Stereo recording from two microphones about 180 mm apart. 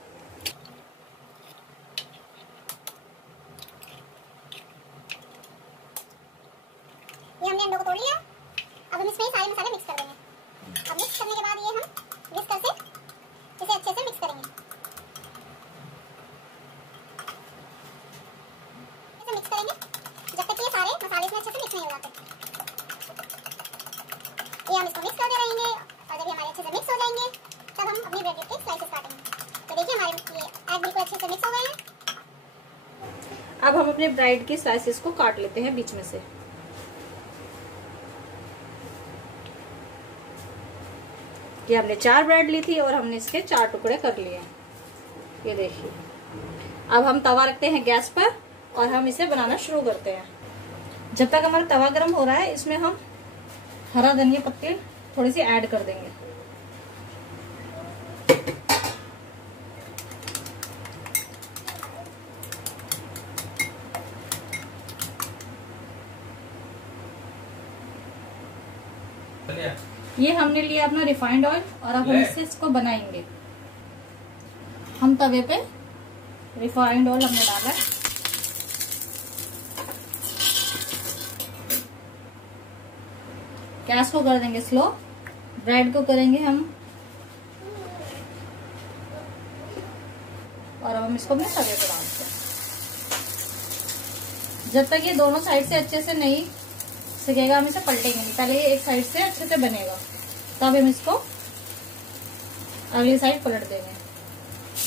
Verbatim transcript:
ये हमने अंडों को तोड़ लिया। अब हम इसमें सारे मसाले मिक्स कर देंगे। अब मिक्स करने के बाद ये हम विस्कर से इसे अच्छे से मिक्स करेंगे। इसे मिक्स करेंगे जब तक ये सारे मसाले इसमें अच्छे से मिक्स नहीं हो जाते। ये हम इसको मिक्स करते रहेंगे और जब ये हमारे अच्छे से मिक्स हो जाएंगे तब हम अपनी ब्रेड के स्लाइसेस काटेंगे। तो देखिए हमारे ये एग बिल्कुल अच्छे से मिक्स हो गए हैं। अब हम अपने ब्रेड के स्लाइसेस को काट लेते हैं बीच में से। ये हमने चार ब्रेड ली थी और हमने इसके चार टुकड़े कर लिए। ये देखिए। अब हम तवा रखते हैं गैस पर और हम इसे बनाना शुरू करते हैं। जब तक हमारा तवा गर्म हो रहा है इसमें हम हरा धनिया पत्ती थोड़ी सी ऐड कर देंगे। ये हमने लिया अपना रिफाइंड ऑयल और अब हम इससे इसको बनाएंगे। हम तवे पे रिफाइंड ऑयल हमने डाला। गैस को कर देंगे स्लो। ब्रेड को करेंगे हम और अब हम इसको अपने तवे पे डालते हैं। जब तक ये दोनों साइड से अच्छे से नहीं सिकेगा हम इसे पलटेंगे नहीं। पहले ये एक साइड से अच्छे से बनेगा तब हम इसको अगली साइड पलट देंगे।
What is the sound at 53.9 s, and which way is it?
A woman's voice, 50° right (ahead or behind).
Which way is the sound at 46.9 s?
30° right (ahead or behind).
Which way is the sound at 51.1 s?
45° right (ahead or behind).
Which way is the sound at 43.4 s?
35° right (ahead or behind).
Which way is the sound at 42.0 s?
45° right (ahead or behind).